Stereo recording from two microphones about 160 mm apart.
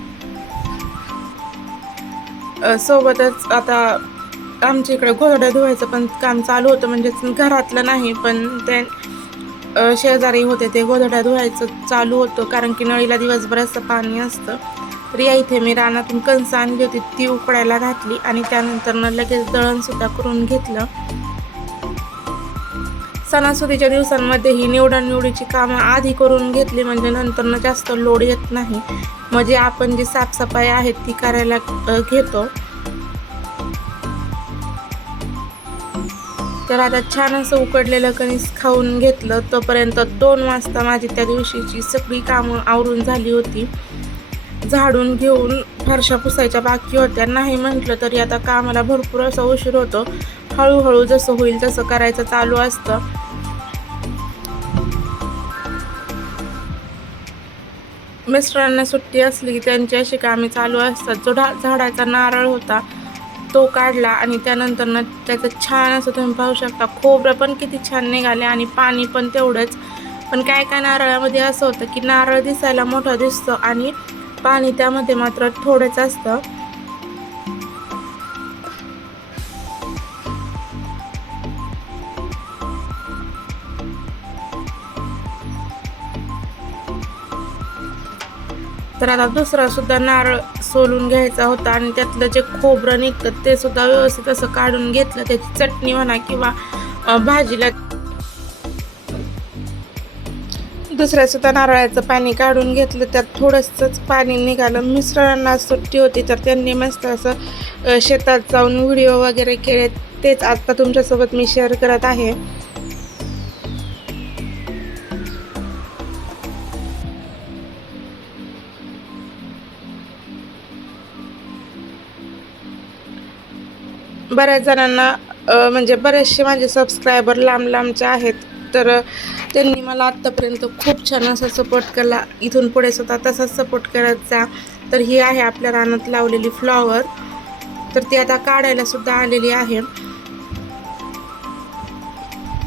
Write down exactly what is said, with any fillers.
अ, सोबतच आता आमच्या इकडे घोरडं धुवायचं पण काम चालू होतं, म्हणजेच घरातलं नाही पण ते अ, शेजारी होते ते गोधड्या धुवायचं चालू होतं, कारण की नळीला दिवसभर असं पाणी असतं. तर या इथे मी रानातून कणसं आणली होती, ती उकडायला घातली आणि त्यानंतर लगेच दळणसुद्धा करून घेतलं. सणासुदीच्या दिवसांमध्ये ही निवडणनिवडीची कामं आधी करून घेतली म्हणजे नंतरनं जास्त लोड येत नाही, म्हणजे आपण जी साफसफाई आहे ती करायला घेतो. तर आता छान असं उकडलेलं कणीस खाऊन घेतलं. तोपर्यंत दोन वाजता माझी त्या दिवशीची सगळी कामं आवरून झाली होती. झाडून घेऊन फरशा पुसायच्या बाकी होत्या. नाही म्हटलं तरी आता कामाला भरपूर असा उशीर होतो. हळूहळू जसं होईल तसं करायचं चालू असतं. मिस्टरांना सुट्टी असली की त्यांची अशी कामे चालू असतात. जो झाडाचा नारळ होता तो काढला आणि त्यानंतर ना त्याचं छान असं तुम्ही पाहू शकता, खोबरं पण किती छान निघाले आणि पाणी पण तेवढंच. पण काय काय नारळामध्ये असं होतं की नारळ दिसायला मोठा दिसतो आणि पाणी त्यामध्ये मात्र थोडंच असतं. तर आता दुसरा सुद्धा नारळ सोलून घ्यायचा होता आणि त्यातलं जे खोबरं निघतं ते सुद्धा व्यवस्थित असं काढून घेतलं. त्याची चटणी म्हणा किंवा भाजीला. दुसऱ्या सुद्धा नारळाचं पाणी काढून घेतलं, त्यात थोडंसंच पाणी निघालं. मिस्टरांना सुट्टी होती तर त्यांनी मस्त असं शेतात जाऊन व्हिडिओ वगैरे केले, तेच आता तुमच्यासोबत मी शेअर करत आहे. बऱ्याच जणांना म्हणजे बरेचसे माझे सबस्क्रायबर लांब लांबचे आहेत, तर त्यांनी मला आत्तापर्यंत खूप छान असा सपोर्ट केला. इथून पुढे सुद्धा तसाच सपोर्ट करत जा. तर ही आहे आपल्या रानात लावलेली फ्लॉवर, तर ती आता काढायला सुद्धा आलेली आहे.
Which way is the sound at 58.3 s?
10° right (ahead or behind).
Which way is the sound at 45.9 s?
30° right (ahead or behind).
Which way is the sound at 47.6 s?
15° right (ahead or behind).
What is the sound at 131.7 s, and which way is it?
Speech, 15° right (ahead or behind).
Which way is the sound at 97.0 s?
Centre (ahead or behind).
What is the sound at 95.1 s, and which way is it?
Speech, 15° right (ahead or behind).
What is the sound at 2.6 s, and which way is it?
Speech, 15° right (ahead or behind).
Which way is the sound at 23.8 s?
15° right (ahead or behind).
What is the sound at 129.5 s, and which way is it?
Speech, 25° right (ahead or behind).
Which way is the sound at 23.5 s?
15° right (ahead or behind).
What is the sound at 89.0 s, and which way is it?
A woman's voice, 15° right (ahead or behind).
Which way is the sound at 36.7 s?
15° right (ahead or behind).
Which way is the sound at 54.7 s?
Centre (ahead or behind).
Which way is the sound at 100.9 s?
5° right (ahead or behind).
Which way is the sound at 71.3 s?
15° right (ahead or behind).